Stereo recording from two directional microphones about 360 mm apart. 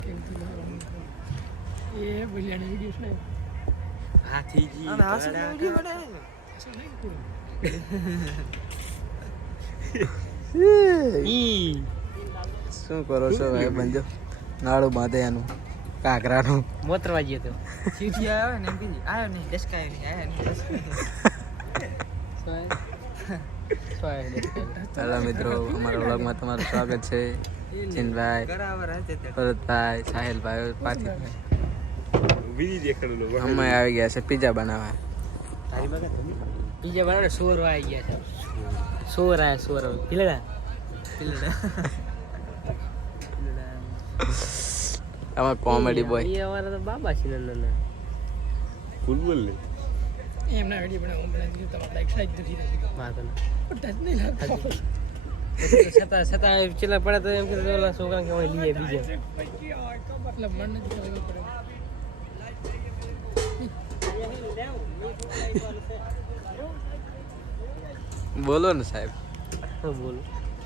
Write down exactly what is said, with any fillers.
એ બલિયાની video છે હાથીજી અને હાસની video બનાવે ને શું કરો છો ભાઈ બંજો નાળું બાંધે એનું કાકરાનું મોતરવા ગયો તો સીધી આવ્યો ને એમ કીધી આવ્યો નહીં ડસકાયો નહીં આવ્યો નહીં ચાલો મિત્રો અમારા વ્લોગમાં તમારું સ્વાગત છે ચિનભાઈ ભરતભાઈ સાહેલભાઈ પાર્થિવભાઈ અમે આવી ગયા છે પીઝા બનાવવા પીઝા બનાવવા સોર આવી ગયા છે સોર આયા સોર પીલડા પીલડા આમાં કોમેડી બોય એ અમારા તો બાબા છે નન્ના ફૂટબોલ લે એમના વિડિયો બનાવો બનાવી તો લાઈક સાઈડ દુખી રહી વાત ના પણ નહીં લાગતો સતા સતા ચલા પડે તો એમ કે ઓલા છોકરા કે ઓય લીએ બીજા મતલબ મન નથી ખબર પડે બોલો ને સાહેબ બોલો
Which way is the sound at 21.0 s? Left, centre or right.
Centre.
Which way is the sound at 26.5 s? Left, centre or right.
Centre.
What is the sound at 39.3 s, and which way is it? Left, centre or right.
Speech, centre.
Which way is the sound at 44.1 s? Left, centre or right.
Centre.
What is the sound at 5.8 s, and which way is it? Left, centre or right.
Speech, centre.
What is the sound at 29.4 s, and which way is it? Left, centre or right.
Speech, centre.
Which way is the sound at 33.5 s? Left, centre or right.
Centre.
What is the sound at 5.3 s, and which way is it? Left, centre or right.
Speech, right.